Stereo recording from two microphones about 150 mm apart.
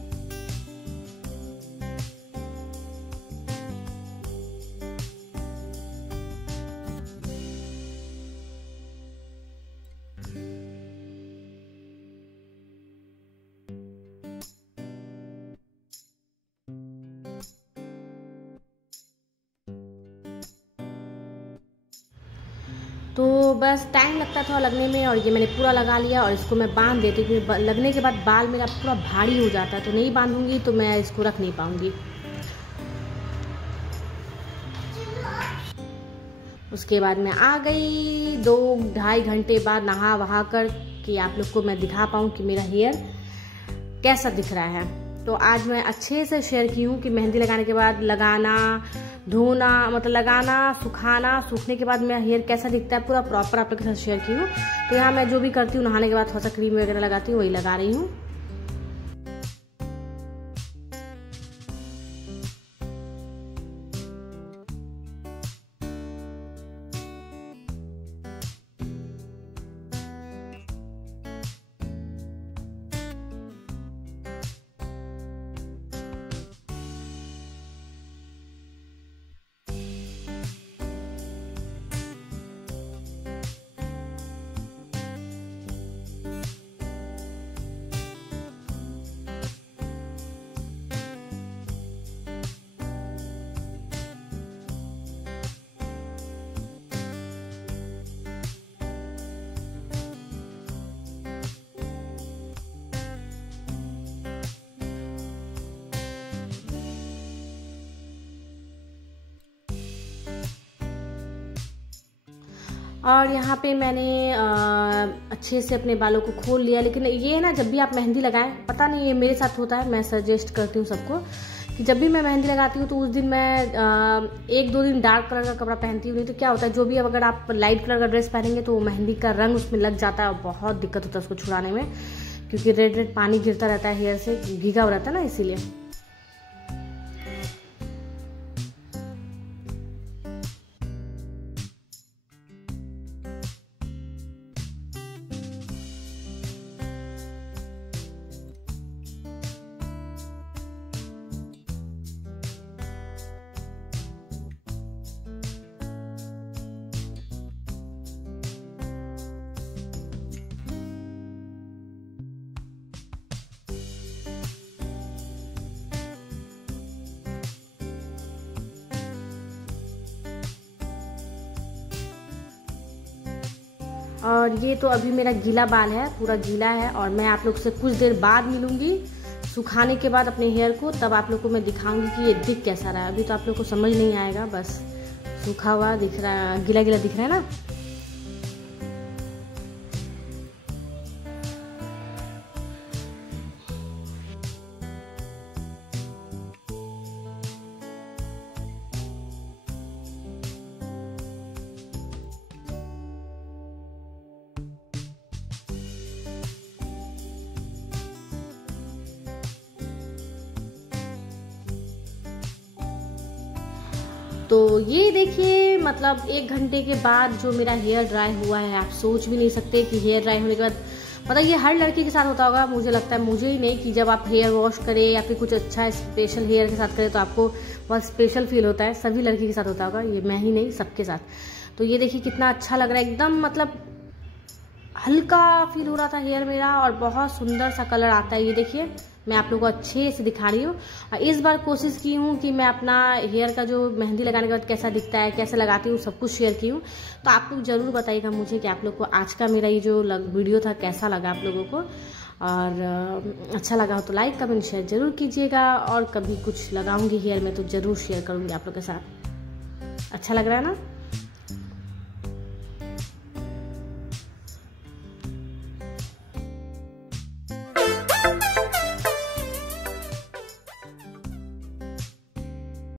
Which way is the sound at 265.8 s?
Centre (ahead or behind).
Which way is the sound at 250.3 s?
30° left (ahead or behind).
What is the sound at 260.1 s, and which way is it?
A woman's voice, 30° left (ahead or behind).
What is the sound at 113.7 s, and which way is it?
Music, 25° left (ahead or behind).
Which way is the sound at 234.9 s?
25° left (ahead or behind).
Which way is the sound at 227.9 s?
15° left (ahead or behind).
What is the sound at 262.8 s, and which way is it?
Music, centre (ahead or behind).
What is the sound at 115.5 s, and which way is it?
A woman's voice, 30° left (ahead or behind).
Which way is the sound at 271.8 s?
Centre (ahead or behind).